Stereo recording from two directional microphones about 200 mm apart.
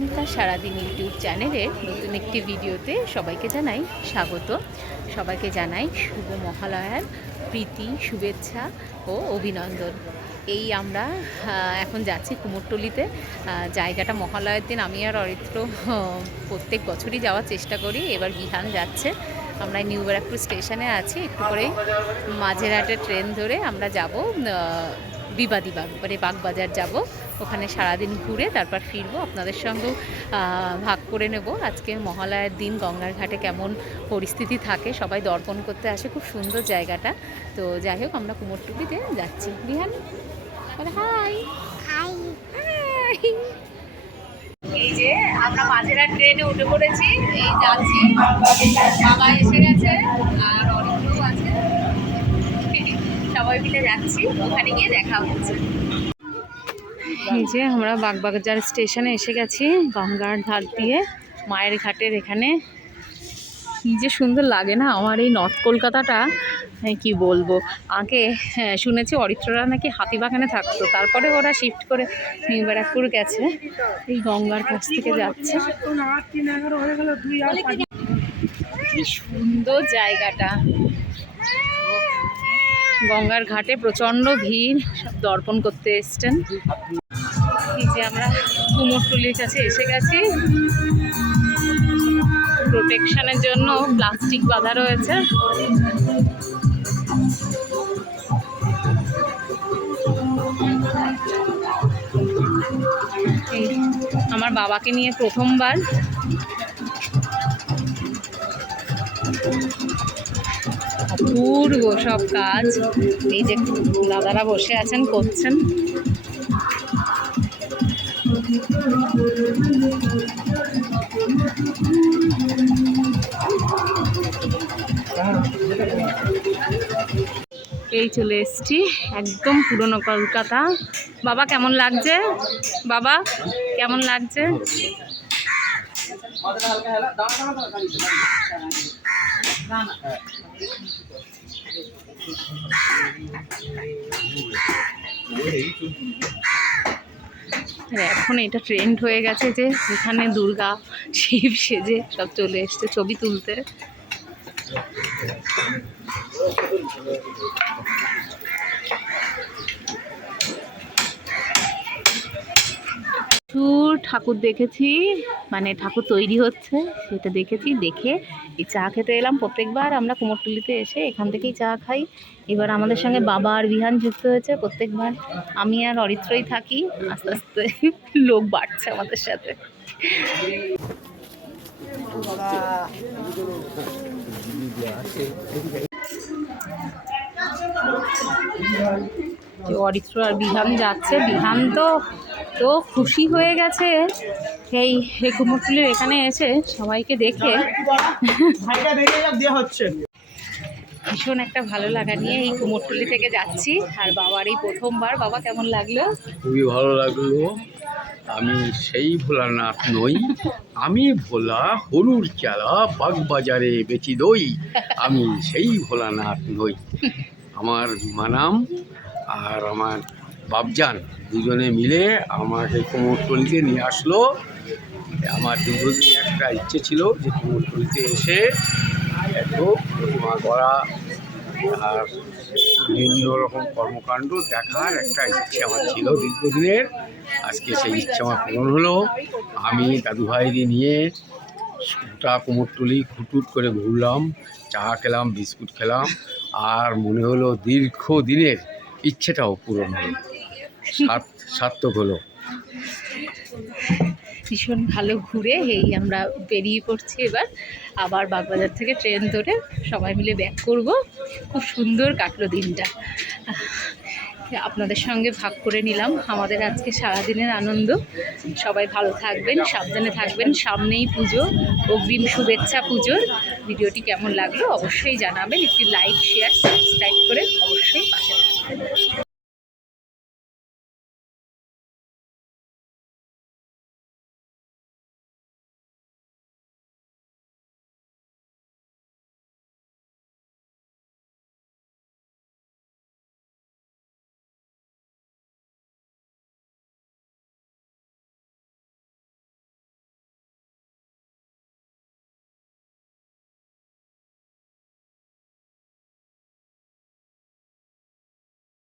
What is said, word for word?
সারাদিন ইউটিউব চ্যানেলের নতুন একটি ভিডিওতে সবাইকে জানাই স্বাগত। সবাইকে জানাই শুভ মহালয়ার প্রীতি, শুভেচ্ছা ও অভিনন্দন। এই আমরা এখন যাচ্ছি কুমোরটুলিতে। জায়গাটা মহালয়ার দিন আমি আর অরিত্র প্রত্যেক বছরই যাওয়ার চেষ্টা করি, এবার বিহান যাচ্ছে। আমরা নিউ ব্যারাকপুর স্টেশনে আছি, একটু করে মাঝেরহাটে ট্রেন ধরে আমরা যাব বিবাদী বাগ, মানে বাগবাজার যাব। ওখানে সারাদিন ঘুরে তারপর ফিরবো, আপনাদের সঙ্গেও ভাগ করে নেব আজকে মহালয়ার দিন গঙ্গার ঘাটে কেমন পরিস্থিতি থাকে। সবাই দর্পণ করতে আসে, খুব সুন্দর জায়গাটা। তো যাই হোক, আমরা কুমোরটুলিতে যাচ্ছি। বিহান হাই হাই। এই যে আমরা মাঝেরহাট ট্রেনে উঠে পড়েছি, এই যাচ্ছি। বাবা এসে গেছে আর অনেকগুলো আছে, সবাই মিলে যাচ্ছি, ওখানে গিয়ে দেখা হচ্ছে। এই যে আমরা বাগবাজার স্টেশনে এসে গেছি, গঙ্গার ধার দিয়ে মায়ের ঘাটের এখানে। কী যে সুন্দর লাগে না আমার এই নর্থ কলকাতাটা, কি বলবো। আগে হ্যাঁ শুনেছি অরিত্ররা নাকি হাতিবাগানে থাকতো, তারপরে ওরা শিফট করে নিউ ব্যারাকপুর গেছে। এই গঙ্গার কাছ থেকে যাচ্ছে, কি সুন্দর জায়গাটা। গঙ্গার ঘাটে প্রচণ্ড ভিড়, সব দর্পণ করতে এসছেন। এই যে আমরা কুমোরটুলির কাছে এসে গেছি। প্রোটেকশনের জন্য প্লাস্টিক বাঁধা রয়েছে। আমার বাবাকে নিয়ে প্রথমবার অপূর্ব সব কাজ। এই যে দাদারা বসে আছেন, করছেন। এই চলে এসছি একদম পুরনো কলকাতা। বাবা কেমন লাগছে? বাবা কেমন লাগছে? এখন এটা ট্রেন্ড হয়ে গেছে যে এখানে দুর্গা শিব সেজে সব চলে এসছে ছবি তুলতে। প্রচুর ঠাকুর দেখেছি, মানে ঠাকুর তৈরি হচ্ছে সেটা দেখেছি। দেখে এই চা খেতে এলাম। প্রত্যেকবার আমরা কুমোরটুলিতে এসে এখান থেকেই চা খাই। এবার আমাদের সঙ্গে বাবা আর বিহান যুক্ত হয়েছে। প্রত্যেকবার আমি আর অরিত্রই থাকি, আস্তে আস্তে লোক বাড়ছে আমাদের সাথে। অরিত্র আর বিহান যাচ্ছে। বিহান তো তো খুশি হয়ে গেছে এই কুমোরটুলির এখানে এসে সবাইকে দেখে। ভীষণ একটা ভালো লাগা নিয়ে এই কুমোরটুলি থেকে যাচ্ছি। আর বাবার এই প্রথমবার। বাবা কেমন লাগলো? খুবই ভালো লাগলো। আমি সেই ভোলানাথ নই, আমি ভোলা হলুর চালা বাগবাজারে বেচি দই। আমি সেই ভোলানাথ নই। আমার মানাম আর আমার বাবজান দুজনে মিলে আমাকে কুমোরটুলিতে নিয়ে আসলো। আমার দীর্ঘদিন একটা ইচ্ছে ছিল যে কুমোরটুলিতে এসে এত প্রতিমা গড়া আর বিভিন্ন রকম কর্মকাণ্ড দেখার একটা ইচ্ছে আমার ছিল দীর্ঘদিনের। আজকে সেই ইচ্ছে আমার পূরণ হলো। আমি দাদুভাইকে নিয়ে গোটা কুমোরটুলি খুঁটুট করে ঘুরলাম, চা খেলাম, বিস্কুট খেলাম, আর মনে হলো দীর্ঘদিনের ইচ্ছেটাও পূরণ হলো, সার্থক হলো। ভীষণ ভালো ঘুরে এই আমরা বেরিয়ে পড়ছি। এবার আবার বাগবাজার থেকে ট্রেন ধরে সবাই মিলে ব্যাক করব। খুব সুন্দর কাটলো দিনটা, আপনাদের সঙ্গে ভাগ করে নিলাম আমাদের আজকে সারাদিনের আনন্দ। সবাই ভালো থাকবেন, সাবধানে থাকবেন। সামনেই পুজো, অগ্রিম শুভেচ্ছা পুজোর। ভিডিওটি কেমন লাগলো অবশ্যই জানাবেন। একটি লাইক, শেয়ার, সাবস্ক্রাইব করে অবশ্যই পাশে থাকবেন।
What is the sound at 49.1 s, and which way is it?
Speech, 25° right (ahead or behind).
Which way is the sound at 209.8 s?
15° right (ahead or behind).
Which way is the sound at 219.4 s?
10° left (ahead or behind).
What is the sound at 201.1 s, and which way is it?
Speech, 5° right (ahead or behind).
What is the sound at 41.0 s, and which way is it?
A child's voice, 25° right (ahead or behind).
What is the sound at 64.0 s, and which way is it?
Speech, 10° left (ahead or behind).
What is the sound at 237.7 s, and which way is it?
Speech, 15° left (ahead or behind).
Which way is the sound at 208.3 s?
15° left (ahead or behind).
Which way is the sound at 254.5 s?
10° left (ahead or behind).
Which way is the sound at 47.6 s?
10° right (ahead or behind).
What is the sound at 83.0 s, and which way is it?
Speech, 10° left (ahead or behind).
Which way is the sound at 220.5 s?
15° left (ahead or behind).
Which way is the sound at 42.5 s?
30° right (ahead or behind).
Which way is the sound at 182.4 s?
15° left (ahead or behind).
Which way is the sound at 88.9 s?
10° left (ahead or behind).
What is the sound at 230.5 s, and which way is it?
Speech, 20° left (ahead or behind).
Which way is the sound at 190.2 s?
10° left (ahead or behind).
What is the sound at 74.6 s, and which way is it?
Speech, 45° left (ahead or behind).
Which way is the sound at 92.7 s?
10° left (ahead or behind).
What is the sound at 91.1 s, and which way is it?
Music, 65° left (ahead or behind).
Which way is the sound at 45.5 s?
5° left (ahead or behind).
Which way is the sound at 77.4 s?
60° left (ahead or behind).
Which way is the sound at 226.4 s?
20° left (ahead or behind).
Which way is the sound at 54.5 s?
5° left (ahead or behind).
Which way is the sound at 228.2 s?
5° left (ahead or behind).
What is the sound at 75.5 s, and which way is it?
A woman's voice, 60° left (ahead or behind).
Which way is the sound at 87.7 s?
5° left (ahead or behind).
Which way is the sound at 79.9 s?
5° right (ahead or behind).